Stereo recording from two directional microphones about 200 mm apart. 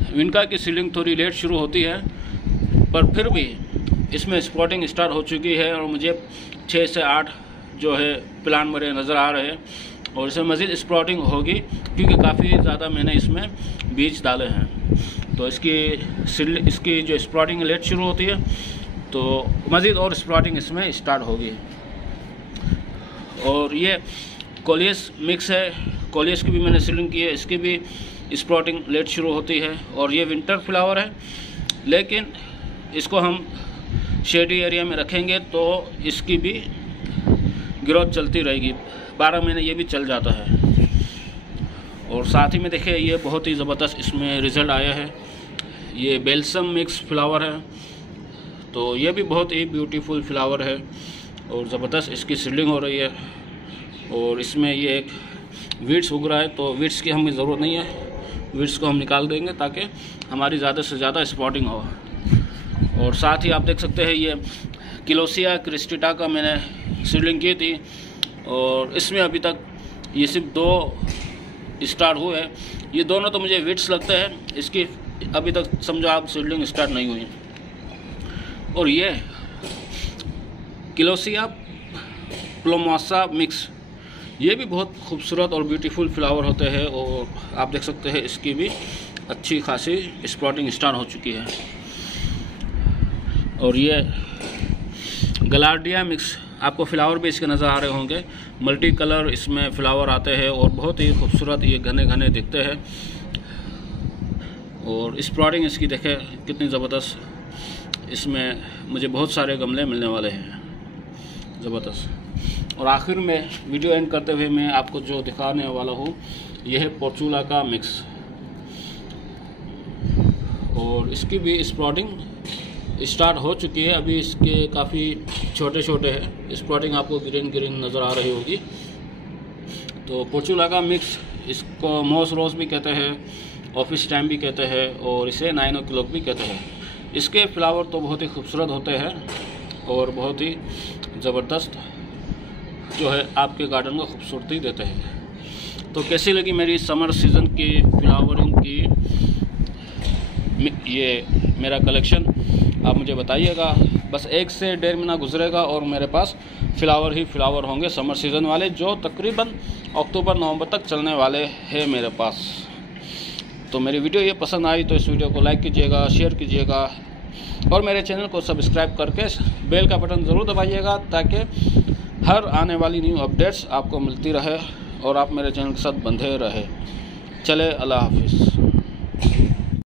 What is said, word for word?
विनका की सीलिंग थोड़ी लेट शुरू होती है, पर फिर भी इसमें स्पॉटिंग स्टार्ट हो चुकी है और मुझे छः से आठ जो है प्लान मेरे नज़र आ रहे हैं और इसमें मज़ीद स्पॉटिंग होगी क्योंकि काफ़ी ज़्यादा मैंने इसमें बीज डाले हैं। तो इसकी इसकी जो स्पॉटिंग लेट शुरू होती है तो मज़ीद और स्पॉटिंग इसमें स्टार्ट होगी। और ये कोलियस मिक्स है, कोलियस की भी मैंने सीलिंग की है, इसकी भी स्पॉटिंग लेट शुरू होती है। और ये विंटर फ्लावर है, लेकिन इसको हम शेडी एरिया में रखेंगे तो इसकी भी ग्रोथ चलती रहेगी, बारह महीने ये भी चल जाता है। और साथ ही में देखिए ये बहुत ही ज़बरदस्त इसमें रिज़ल्ट आया है, ये बेल्सम मिक्स फ्लावर है, तो ये भी बहुत ही ब्यूटीफुल फ्लावर है और ज़बरदस्त इसकी सीलिंग हो रही है। और इसमें ये एक वीड्स उग रहा है, तो वीड्स की हमें ज़रूरत नहीं है, वीड्स को हम निकाल देंगे ताकि हमारी ज़्यादा से ज़्यादा स्पॉटिंग हो। और साथ ही आप देख सकते हैं ये किलोसिया क्रिस्टिटा का मैंने सीलिंग की थी और इसमें अभी तक ये सिर्फ दो स्टार्ट हुए हैं, ये दोनों तो मुझे वीड्स लगते हैं, इसकी अभी तक समझो आप सीलिंग स्टार्ट नहीं हुई। और ये किलोसिया प्लोमोसा मिक्स, ये भी बहुत खूबसूरत और ब्यूटीफुल फ्लावर होते हैं और आप देख सकते हैं इसकी भी अच्छी खासी स्पॉटिंग स्टार्ट हो चुकी है। और ये गलार्डिया मिक्स, आपको फ्लावर भी इसके नज़र आ रहे होंगे, मल्टी कलर इसमें फ्लावर आते हैं और बहुत ही खूबसूरत ये घने घने दिखते हैं। और स्पॉटिंग इसकी देखें कितनी ज़बरदस्त, इसमें मुझे बहुत सारे गमले मिलने वाले हैं, ज़बरदस्त। और आखिर में वीडियो एंड करते हुए मैं आपको जो दिखाने वाला हूँ यह है पोर्चुला का मिक्स और इसकी भी स्पॉटिंग स्टार्ट हो चुकी है, अभी इसके काफ़ी छोटे छोटे हैं, स्पॉटिंग आपको ग्रीन ग्रीन नज़र आ रही होगी। तो पोर्चुला का मिक्स, इसको मॉस रोज भी कहते हैं, ऑफिस टाइम भी कहते हैं और इसे नाइन ओ क्लॉक भी कहते हैं। इसके फ्लावर तो बहुत ही खूबसूरत होते हैं और बहुत ही ज़बरदस्त जो है आपके गार्डन को खूबसूरती देते हैं। तो कैसी लगी मेरी समर सीज़न की फ्लावरिंग की ये मेरा कलेक्शन, आप मुझे बताइएगा। बस एक से डेढ़ महीना गुजरेगा और मेरे पास फ्लावर ही फ्लावर होंगे समर सीज़न वाले, जो तकरीबन अक्टूबर नवंबर तक चलने वाले हैं मेरे पास। तो मेरी वीडियो ये पसंद आई तो इस वीडियो को लाइक कीजिएगा, शेयर कीजिएगा और मेरे चैनल को सब्सक्राइब करके बेल का बटन ज़रूर दबाइएगा ताकि हर आने वाली न्यू अपडेट्स आपको मिलती रहे और आप मेरे चैनल के साथ बंधे रहे। चले, अल्लाह हाफिज़।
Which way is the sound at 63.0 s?
Centre (ahead or behind).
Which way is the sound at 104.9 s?
Centre (ahead or behind).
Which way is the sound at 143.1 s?
5° right (ahead or behind).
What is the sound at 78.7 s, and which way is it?
Speech, centre (ahead or behind).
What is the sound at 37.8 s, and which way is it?
A man's voice, centre (ahead or behind).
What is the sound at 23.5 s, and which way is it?
A man's voice, 5° left (ahead or behind).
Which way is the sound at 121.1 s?
20° right (ahead or behind).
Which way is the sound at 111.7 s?
5° right (ahead or behind).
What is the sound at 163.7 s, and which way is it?
A man's voice, centre (ahead or behind).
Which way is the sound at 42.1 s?
Centre (ahead or behind).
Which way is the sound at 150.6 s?
Centre (ahead or behind).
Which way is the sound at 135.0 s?
10° right (ahead or behind).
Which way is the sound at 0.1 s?
5° left (ahead or behind).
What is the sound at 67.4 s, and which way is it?
Speech, 5° right (ahead or behind).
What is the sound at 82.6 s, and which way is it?
Speech, centre (ahead or behind).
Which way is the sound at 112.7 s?
10° right (ahead or behind).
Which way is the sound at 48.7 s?
5° right (ahead or behind).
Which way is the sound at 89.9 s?
Centre (ahead or behind).